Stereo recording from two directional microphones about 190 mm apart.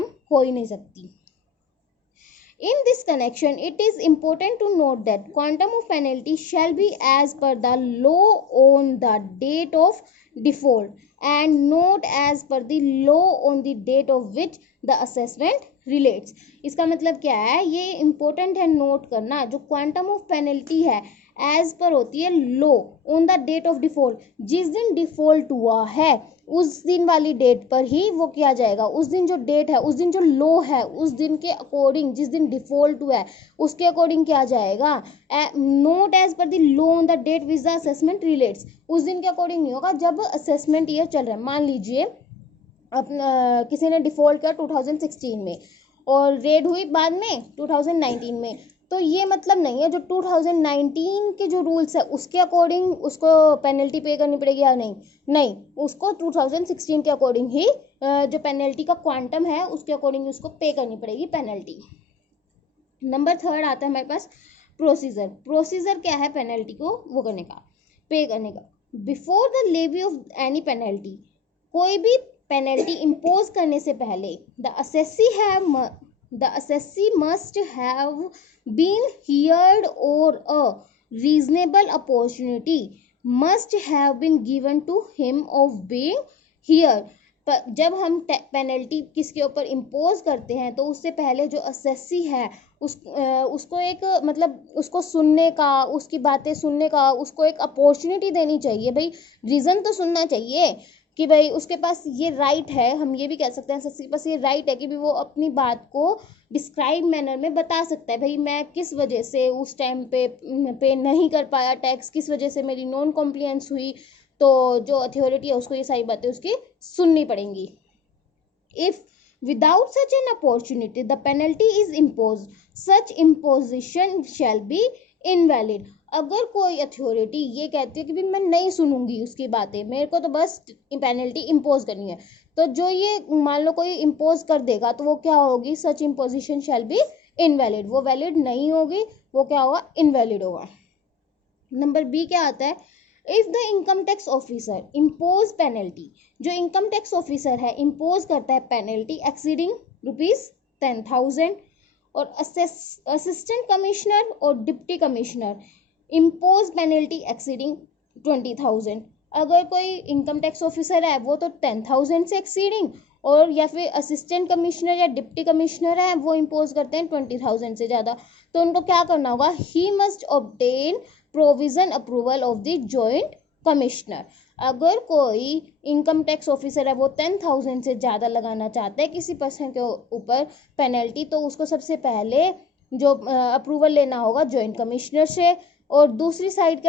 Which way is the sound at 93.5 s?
25° left (ahead or behind).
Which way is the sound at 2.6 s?
40° left (ahead or behind).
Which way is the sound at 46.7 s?
25° left (ahead or behind).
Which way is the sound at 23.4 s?
40° left (ahead or behind).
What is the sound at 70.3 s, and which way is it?
A woman's voice, 40° left (ahead or behind).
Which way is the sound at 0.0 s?
25° left (ahead or behind).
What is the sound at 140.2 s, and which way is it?
A woman's voice, 25° left (ahead or behind).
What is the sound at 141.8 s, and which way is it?
A child's voice, 45° left (ahead or behind).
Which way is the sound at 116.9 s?
25° left (ahead or behind).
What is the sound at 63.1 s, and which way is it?
A woman's voice, 35° left (ahead or behind).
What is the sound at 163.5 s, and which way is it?
A woman's voice, 25° left (ahead or behind).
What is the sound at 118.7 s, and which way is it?
A woman's voice, 40° left (ahead or behind).